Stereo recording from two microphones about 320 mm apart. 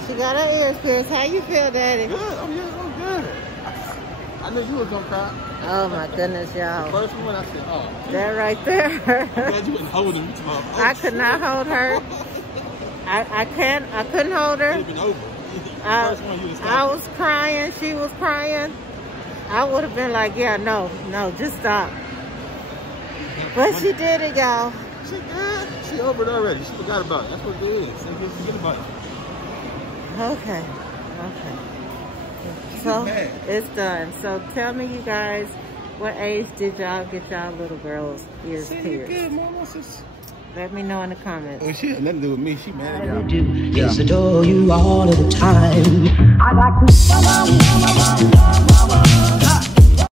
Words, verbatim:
She got her ears pierced. How you feel, Daddy? Good. I'm, I'm good. I knew you was gonna cry. Oh my goodness, y'all. The first one, I said, oh. That right there. I'm glad you wasn't holding me tomorrow. Oh, I could not hold her. I, I can't, I couldn't hold her. It would have been over. I, first one, you was I was crying, she was crying. I would have been like, yeah, no, no, just stop. But she did it, y'all. She did. She over it already. She forgot about it. That's what it is. Some people forget about it. Okay, okay. So it's done. So tell me, you guys, what age did y'all get y'all little girls' ears pierced? Good, Mama. Let me know in the comments. Oh, she had nothing to do with me. She mad at y'all. Yes, I adore you all of the time. I like to.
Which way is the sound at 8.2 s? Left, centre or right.
Centre.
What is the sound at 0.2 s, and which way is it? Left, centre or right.
Speech, centre.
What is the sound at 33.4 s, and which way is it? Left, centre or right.
Music, centre.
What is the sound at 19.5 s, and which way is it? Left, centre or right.
Speech, centre.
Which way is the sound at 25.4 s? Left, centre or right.
Centre.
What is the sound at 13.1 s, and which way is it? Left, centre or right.
Speech, centre.